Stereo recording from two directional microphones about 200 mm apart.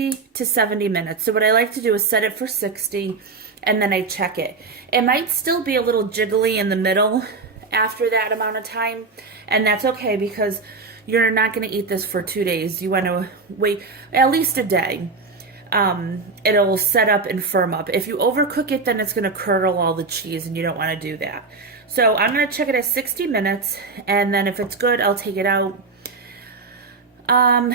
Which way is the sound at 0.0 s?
50° right (ahead or behind).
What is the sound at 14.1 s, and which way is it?
A woman's voice, 50° right (ahead or behind).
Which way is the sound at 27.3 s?
50° right (ahead or behind).